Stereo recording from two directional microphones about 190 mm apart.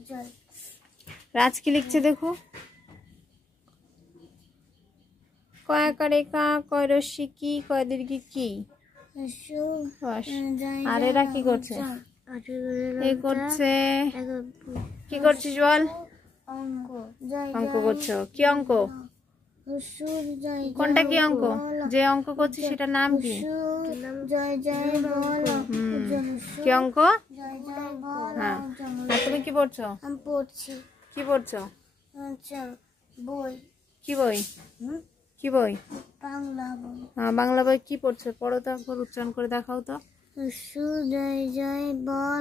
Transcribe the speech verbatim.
রাজ কি লিখছে দেখো, কয়াকারে কা, কয় রশ্মি কি, কয় দীর্ঘি কি। আর এরা কি করছে, এই করছে, কি করছিস বল, অঙ্ক করছো। কি অঙ্ক, কোনটা কি অঙ্ক, যে অঙ্ক করছিস সেটার নাম কি, কি অঙ্ক। হ্যাঁ, তুমি কি পড়ছো, কি পড়ছো, বই। কি বই, কি বই, বাংলা বই। হ্যাঁ, বাংলা বই। কি পড়ছো, পড়ো তো, উচ্চারণ করে দেখাও তো। জয় জয় বল।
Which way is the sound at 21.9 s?
5° left (ahead or behind).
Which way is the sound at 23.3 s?
40° right (ahead or behind).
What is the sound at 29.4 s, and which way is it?
Speech, 10° left (ahead or behind).